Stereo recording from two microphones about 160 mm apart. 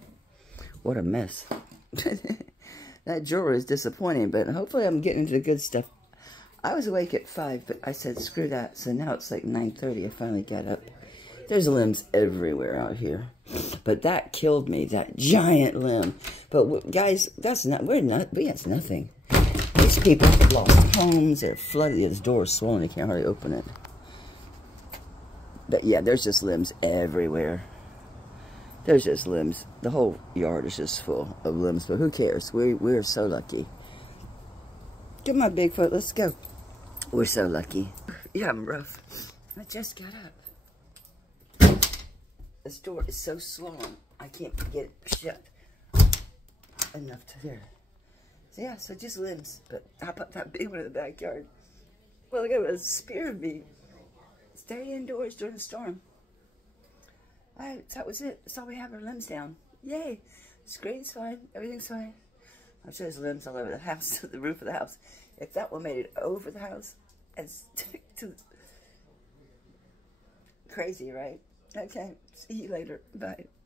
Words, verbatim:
What a mess. That jewelry is disappointing, but hopefully I'm getting into the good stuff. I was awake at five, but I said, screw that. So now it's like nine thirty. I finally got up. There's limbs everywhere out here. But that killed me, that giant limb. But guys, that's not, we're not, we that's nothing. These people have lost homes. They're flooded. This door is swollen. They can't hardly open it. But yeah, there's just limbs everywhere. There's just limbs. The whole yard is just full of limbs. But who cares? We, we're so lucky. Come on, Bigfoot. Let's go. We're so lucky. Yeah, I'm rough. I just got up. This door is so swollen. I can't get it shut enough to there. So yeah, so just limbs. But how about that big one in the backyard? Well, look at it. A spear of me. Stay indoors during the storm. All right, that was it. That's all we have. Our limbs down. Yay. Screen's fine. Everything's fine. I'm sure there's limbs all over the house, the roof of the house. If that one made it over the house, it's to crazy, right? Okay. See you later. Bye.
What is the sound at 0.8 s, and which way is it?
Speech, centre (ahead or behind).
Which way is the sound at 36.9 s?
15° left (ahead or behind).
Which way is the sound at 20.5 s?
40° left (ahead or behind).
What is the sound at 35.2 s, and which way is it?
Speech, 45° left (ahead or behind).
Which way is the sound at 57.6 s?
10° left (ahead or behind).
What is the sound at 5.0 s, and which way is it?
Speech, 50° left (ahead or behind).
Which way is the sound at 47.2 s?
10° left (ahead or behind).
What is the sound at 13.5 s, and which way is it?
Speech, 40° left (ahead or behind).